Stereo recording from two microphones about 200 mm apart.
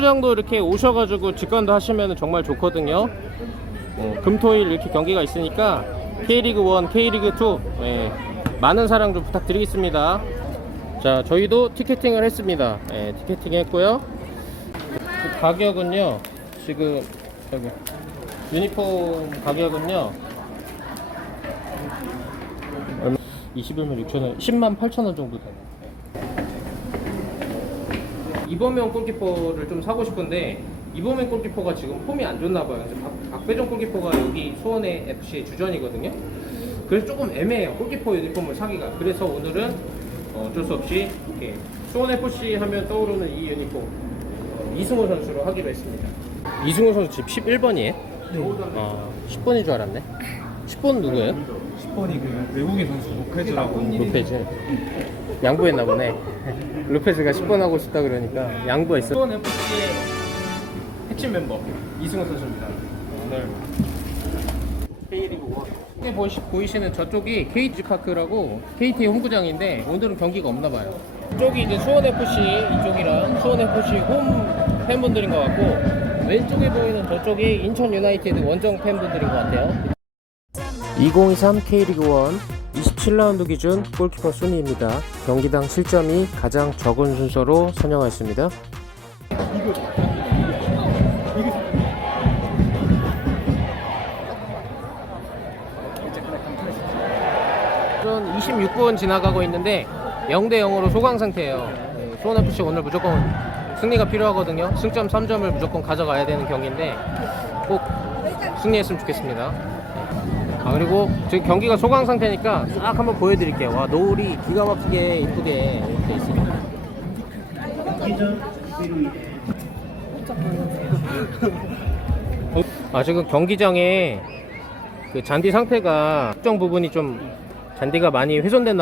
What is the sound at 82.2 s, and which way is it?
Music, centre (ahead or behind).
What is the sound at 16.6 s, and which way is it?
Speech, 45° left (ahead or behind).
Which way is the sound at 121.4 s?
30° left (ahead or behind).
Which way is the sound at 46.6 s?
25° left (ahead or behind).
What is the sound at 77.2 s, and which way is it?
Speech, 40° right (ahead or behind).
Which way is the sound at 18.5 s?
25° left (ahead or behind).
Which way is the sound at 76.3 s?
55° right (ahead or behind).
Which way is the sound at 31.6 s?
10° right (ahead or behind).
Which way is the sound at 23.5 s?
30° left (ahead or behind).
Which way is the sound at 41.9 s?
10° right (ahead or behind).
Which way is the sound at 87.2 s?
25° left (ahead or behind).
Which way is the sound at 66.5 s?
60° left (ahead or behind).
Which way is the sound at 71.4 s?
40° right (ahead or behind).